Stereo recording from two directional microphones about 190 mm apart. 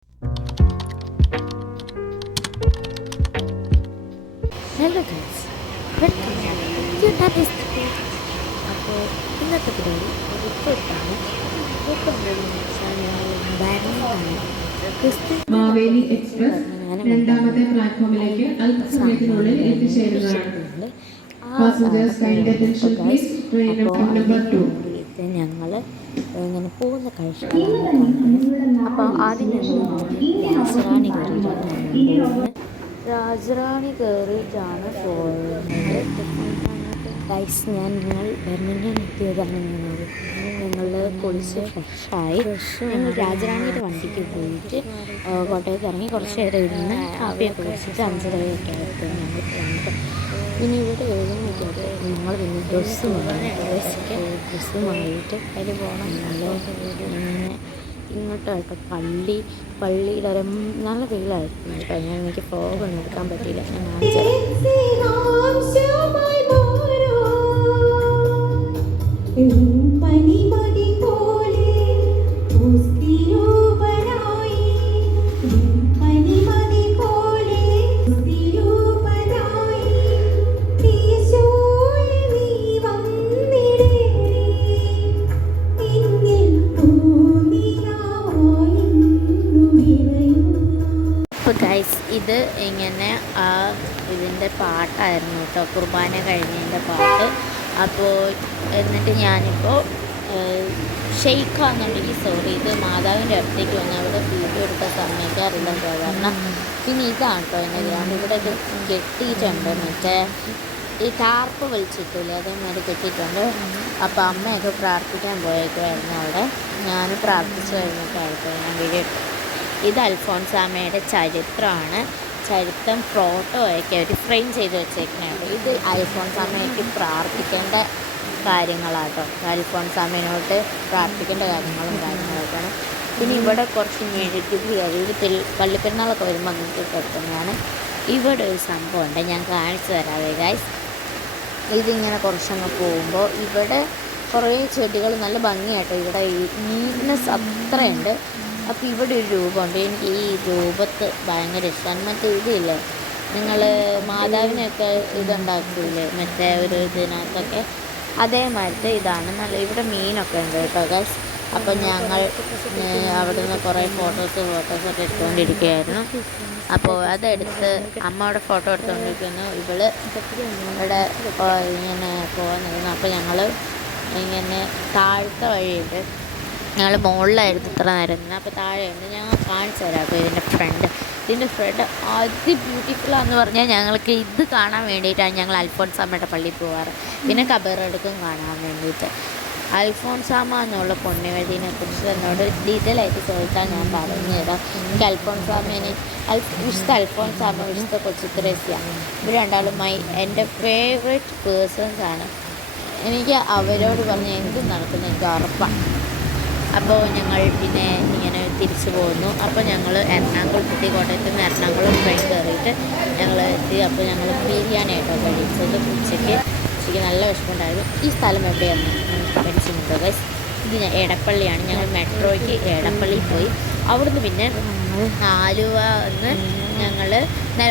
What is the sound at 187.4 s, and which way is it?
Speech, 40° left (ahead or behind).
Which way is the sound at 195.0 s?
25° left (ahead or behind).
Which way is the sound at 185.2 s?
55° left (ahead or behind).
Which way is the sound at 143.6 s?
15° left (ahead or behind).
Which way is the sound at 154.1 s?
30° left (ahead or behind).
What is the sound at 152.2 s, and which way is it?
Speech, 20° left (ahead or behind).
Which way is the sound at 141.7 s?
15° left (ahead or behind).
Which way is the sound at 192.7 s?
30° left (ahead or behind).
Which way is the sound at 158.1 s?
15° left (ahead or behind).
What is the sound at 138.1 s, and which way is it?
Speech, 25° left (ahead or behind).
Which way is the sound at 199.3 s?
25° left (ahead or behind).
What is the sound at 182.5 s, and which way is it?
Speech, 25° left (ahead or behind).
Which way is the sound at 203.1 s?
25° left (ahead or behind).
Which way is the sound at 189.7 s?
40° left (ahead or behind).